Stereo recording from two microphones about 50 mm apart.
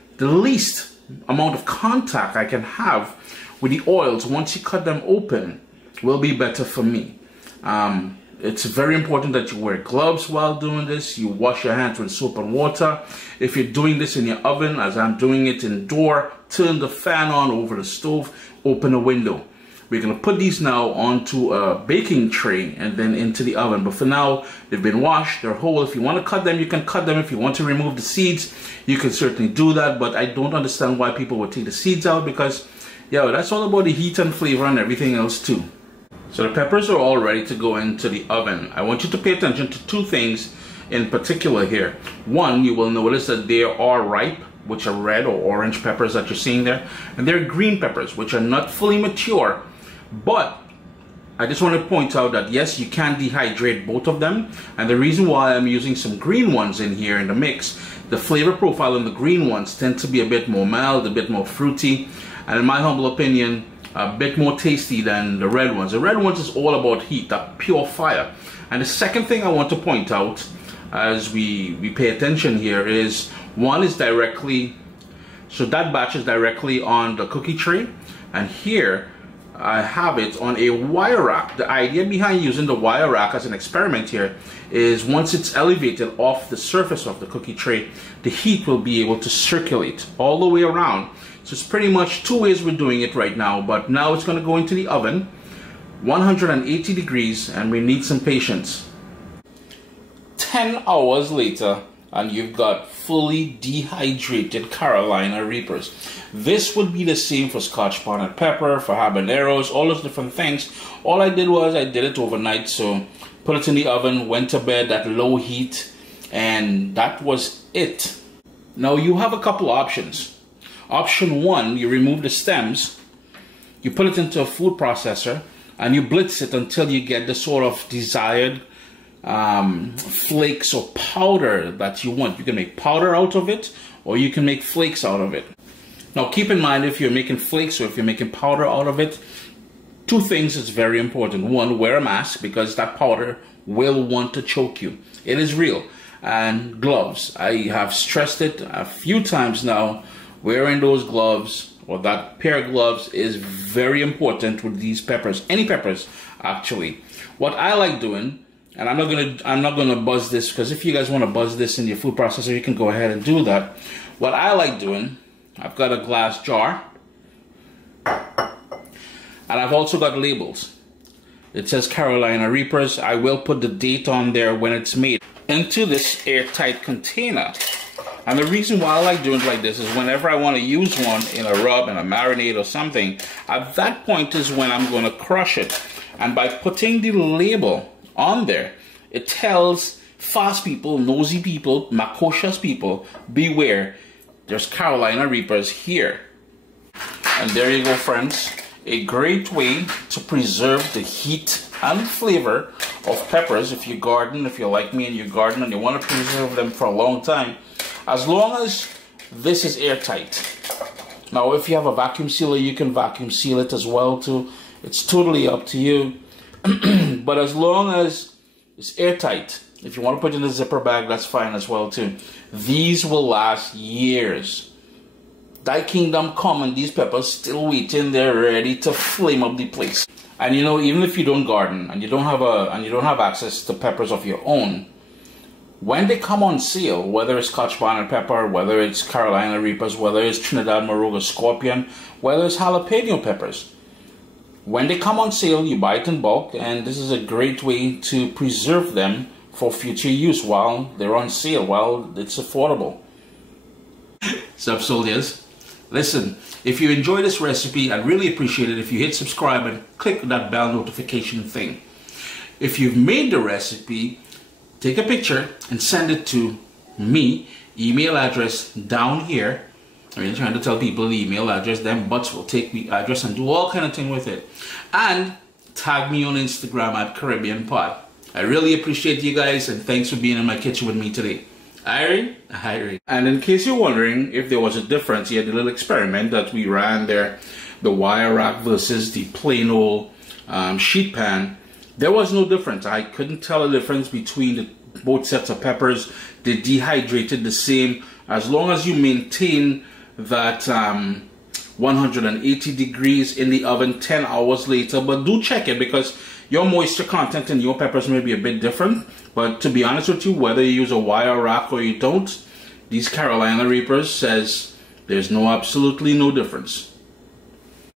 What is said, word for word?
the least amount of contact I can have with the oils once you cut them open will be better for me. Um, it's very important that you wear gloves while doing this. You wash your hands with soap and water. If you're doing this in your oven, as I'm doing it indoor, turn the fan on over the stove, open a window. We're going to put these now onto a baking tray and then into the oven. But for now, they've been washed, they're whole. If you want to cut them, you can cut them. If you want to remove the seeds, you can certainly do that. But I don't understand why people would take the seeds out, because, yeah, that's all about the heat and flavor and everything else too. So the peppers are all ready to go into the oven. I want you to pay attention to two things in particular here. One, you will notice that they are ripe, which are red or orange peppers that you're seeing there. And they're green peppers, which are not fully mature. But I just want to point out that yes, you can dehydrate both of them. And the reason why I'm using some green ones in here in the mix, the flavor profile in the green ones tend to be a bit more mild, a bit more fruity, and in my humble opinion, a bit more tasty than the red ones. The red ones is all about heat, that pure fire. And the second thing I want to point out as we, we pay attention here is, one is directly, so that batch is directly on the cookie tray, and here I have it on a wire rack. The idea behind using the wire rack as an experiment here is once it's elevated off the surface of the cookie tray, the heat will be able to circulate all the way around. So it's pretty much two ways we're doing it right now, but now it's going to go into the oven, one hundred eighty degrees, and we need some patience. ten hours later, and you've got fully dehydrated Carolina Reapers. This would be the same for Scotch bonnet pepper, for habaneros, all those different things. All I did was I did it overnight, so put it in the oven, went to bed at low heat, and that was it. Now you have a couple options. Option one, you remove the stems, you put it into a food processor, and you blitz it until you get the sort of desired um, flakes or powder that you want. You can make powder out of it, or you can make flakes out of it. Now keep in mind, if you're making flakes or if you're making powder out of it, two things is very important. One, wear a mask, because that powder will want to choke you. It is real. And gloves. I have stressed it a few times now. Wearing those gloves, or that pair of gloves, is very important with these peppers. Any peppers, actually. What I like doing, and I'm not gonna I'm not gonna buzz this, because if you guys want to buzz this in your food processor, you can go ahead and do that. What I like doing, I've got a glass jar, And I've also got labels. It says Carolina Reapers. I will put the date on there when it's made into this airtight container. And the reason why I like doing it like this is whenever I want to use one in a rub and a marinade or something, at that point is when I'm going to crush it. And by putting the label on there, it tells fast people, nosy people, macocious people, beware, there's Carolina Reapers here. And there you go, friends. A great way to preserve the heat and flavor of peppers if you garden, if you're like me and you garden and you want to preserve them for a long time, as long as this is airtight. Now, if you have a vacuum sealer, you can vacuum seal it as well too. It's totally up to you. But as long as it's airtight, if you want to put it in a zipper bag, that's fine as well too. These will last years. Thy Kingdom come and these peppers still waiting there ready to flame up the place. And you know, even if you don't garden and you don't have a and you don't have access to peppers of your own, when they come on sale, whether it's Scotch bonnet pepper, whether it's Carolina Reapers, whether it's Trinidad Moruga Scorpion, whether it's jalapeno peppers, when they come on sale, you buy it in bulk, and this is a great way to preserve them for future use while they're on sale, while it's affordable. Sup, soldiers? Listen, if you enjoy this recipe, I'd really appreciate it if you hit subscribe and click that bell notification thing. If you've made the recipe, take a picture and send it to me. Email address down here. I mean, trying to tell people the email address, then Butts will take the address and do all kind of thing with it. And tag me on Instagram at Caribbean Pod. I really appreciate you guys, and thanks for being in my kitchen with me today. Irie, Irie. And in case you're wondering if there was a difference, you had a little experiment that we ran there, the wire rack versus the plain old um, sheet pan. There was no difference. I couldn't tell a difference between the, both sets of peppers. They dehydrated the same. As long as you maintain that um, one hundred eighty degrees in the oven ten hours later. But do check it, because your moisture content in your peppers may be a bit different. But to be honest with you, whether you use a wire rack or you don't, these Carolina Reapers says there's no absolutely no difference.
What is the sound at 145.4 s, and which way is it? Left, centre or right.
Speech, left.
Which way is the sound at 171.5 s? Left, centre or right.
Left.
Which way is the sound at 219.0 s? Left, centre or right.
Left.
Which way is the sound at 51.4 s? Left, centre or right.
Centre.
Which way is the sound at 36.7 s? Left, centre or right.
Centre.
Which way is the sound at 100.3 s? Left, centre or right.
Centre.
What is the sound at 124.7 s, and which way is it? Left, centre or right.
Speech, centre.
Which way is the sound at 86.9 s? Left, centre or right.
Centre.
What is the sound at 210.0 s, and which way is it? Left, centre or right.
Speech, left.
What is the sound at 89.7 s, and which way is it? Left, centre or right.
Speech, centre.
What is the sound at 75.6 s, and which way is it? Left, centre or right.
Speech, centre.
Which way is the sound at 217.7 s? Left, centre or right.
Right.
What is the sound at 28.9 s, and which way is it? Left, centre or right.
Speech, centre.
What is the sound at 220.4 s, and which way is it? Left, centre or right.
Speech, left.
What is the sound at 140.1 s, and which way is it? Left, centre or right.
Speech, left.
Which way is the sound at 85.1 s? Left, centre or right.
Centre.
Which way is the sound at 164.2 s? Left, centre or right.
Left.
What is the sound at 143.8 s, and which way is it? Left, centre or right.
Speech, left.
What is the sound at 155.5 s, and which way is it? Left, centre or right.
Speech, left.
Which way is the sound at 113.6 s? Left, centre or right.
Centre.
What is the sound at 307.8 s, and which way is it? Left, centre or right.
Speech, left.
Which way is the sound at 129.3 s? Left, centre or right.
Left.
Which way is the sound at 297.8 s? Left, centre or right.
Centre.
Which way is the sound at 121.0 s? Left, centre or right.
Left.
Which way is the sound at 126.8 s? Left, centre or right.
Centre.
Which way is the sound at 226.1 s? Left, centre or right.
Left.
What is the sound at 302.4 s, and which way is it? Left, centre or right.
Speech, centre.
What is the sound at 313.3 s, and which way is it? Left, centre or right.
Speech, centre.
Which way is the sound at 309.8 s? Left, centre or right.
Centre.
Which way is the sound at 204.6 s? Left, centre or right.
Left.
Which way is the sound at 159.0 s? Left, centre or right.
Left.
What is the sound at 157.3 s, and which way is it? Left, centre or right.
Speech, left.